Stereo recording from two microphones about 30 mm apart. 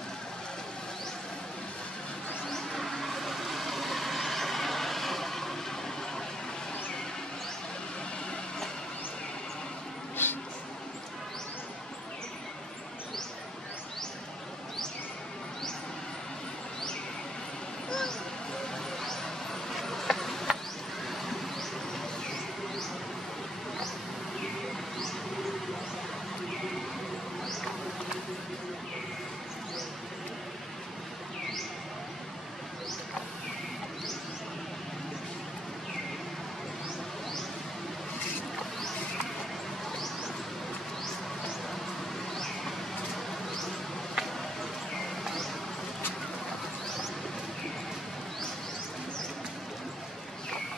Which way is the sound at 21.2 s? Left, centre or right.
Centre.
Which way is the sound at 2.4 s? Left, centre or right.
Centre.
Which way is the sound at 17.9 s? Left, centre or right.
Centre.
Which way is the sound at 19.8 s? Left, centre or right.
Centre.